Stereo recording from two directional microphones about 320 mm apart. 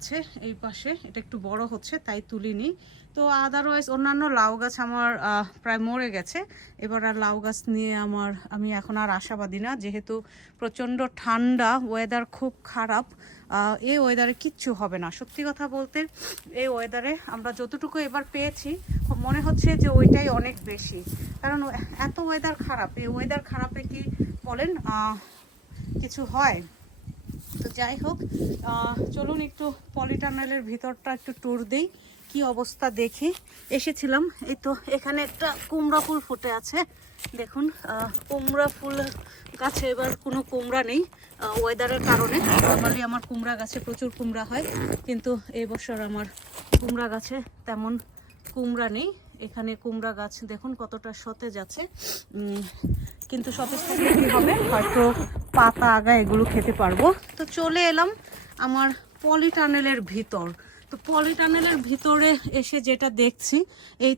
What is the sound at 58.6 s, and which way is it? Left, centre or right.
A woman's voice, centre.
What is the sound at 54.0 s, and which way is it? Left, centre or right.
Speech, right.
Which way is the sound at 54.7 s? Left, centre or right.
Centre.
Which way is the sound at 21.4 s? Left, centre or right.
Centre.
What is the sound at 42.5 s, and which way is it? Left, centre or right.
Speech, right.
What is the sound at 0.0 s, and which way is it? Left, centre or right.
Speech, centre.